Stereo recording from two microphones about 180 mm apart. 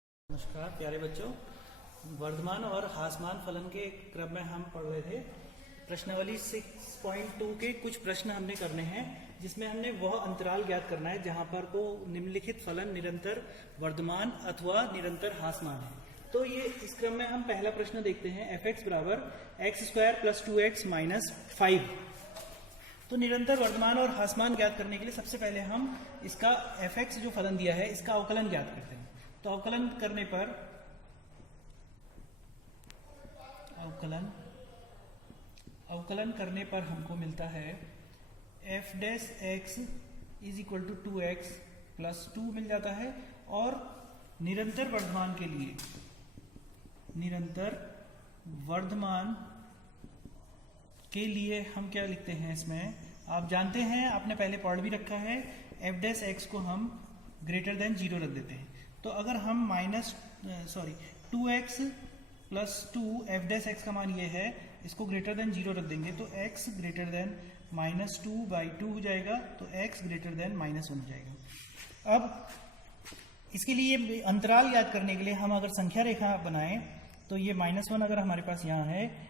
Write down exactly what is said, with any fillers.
नमस्कार प्यारे बच्चों, वर्धमान और ह्रासमान फलन के क्रम में हम पढ़ रहे थे। प्रश्नावली सिक्स पॉइंट टू के कुछ प्रश्न हमने करने हैं, जिसमें हमने वह अंतराल ज्ञात करना है जहां पर को निम्नलिखित फलन निरंतर वर्धमान अथवा निरंतर ह्रासमान है। तो ये इस क्रम में हम पहला प्रश्न देखते हैं। एफ एक्स बराबर x square plus two x minus five. तो निरंतर वर्धमान और ह्रासमान ज्ञात करने के लिए सबसे पहले हम इसका एफ एक्स जो फलन दिया है इसका अवकलन ज्ञात करते हैं। तो अवकलन करने पर अवकलन अवकलन करने पर हमको मिलता है F dash x is equal to to x plus two मिल जाता है। और निरंतर वर्धमान के लिए निरंतर वर्धमान के लिए हम क्या लिखते हैं, इसमें आप जानते हैं, आपने पहले पढ़ भी रखा है, एफ डैश एक्स को हम ग्रेटर देन जीरो रख देते हैं। तो अगर हम minus sorry to x plus two F dash x का मान ये है, इसको ग्रेटर देन जीरो रख देंगे तो x greater than minus two by two हो जाएगा, तो x greater than minus one हो जाएगा। अब इसके लिए अंतराल याद करने के लिए हम अगर संख्या रेखा बनाएं तो ये माइनस वन अगर हमारे पास यहाँ है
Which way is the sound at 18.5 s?
70° right (ahead or behind).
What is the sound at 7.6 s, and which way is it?
A man's voice, 70° right (ahead or behind).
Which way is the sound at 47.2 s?
50° right (ahead or behind).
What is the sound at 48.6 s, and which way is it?
Speech, 60° right (ahead or behind).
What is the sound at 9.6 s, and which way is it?
A man's voice, 70° right (ahead or behind).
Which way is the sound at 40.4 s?
55° right (ahead or behind).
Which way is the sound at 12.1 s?
75° right (ahead or behind).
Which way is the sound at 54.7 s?
45° right (ahead or behind).